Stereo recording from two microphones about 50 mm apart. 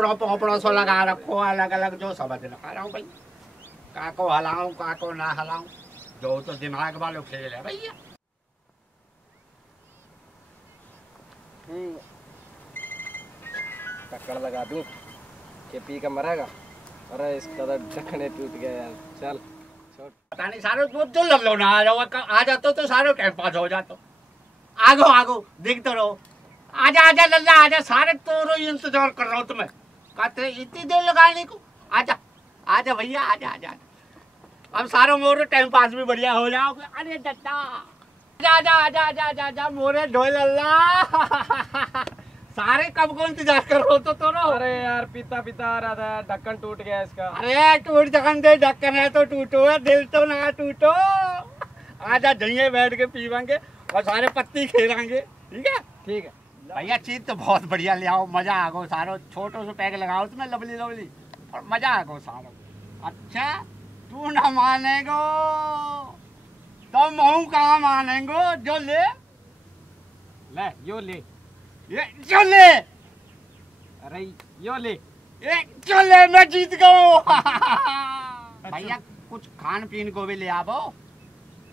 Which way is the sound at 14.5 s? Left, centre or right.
Left.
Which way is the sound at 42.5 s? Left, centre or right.
Centre.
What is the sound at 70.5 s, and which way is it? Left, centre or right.
Speech, centre.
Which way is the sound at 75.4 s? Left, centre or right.
Centre.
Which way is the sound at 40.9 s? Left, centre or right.
Centre.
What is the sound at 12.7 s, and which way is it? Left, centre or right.
Music, left.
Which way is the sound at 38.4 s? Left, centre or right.
Right.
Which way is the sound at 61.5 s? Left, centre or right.
Centre.